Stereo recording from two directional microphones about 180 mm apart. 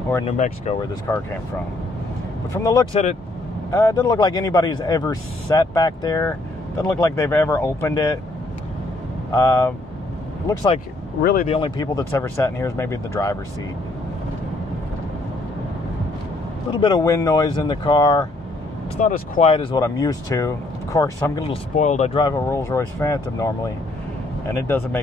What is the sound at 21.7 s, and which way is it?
Speech, 40° left (ahead or behind).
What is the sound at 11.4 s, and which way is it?
Speech, 30° left (ahead or behind).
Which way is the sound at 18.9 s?
50° left (ahead or behind).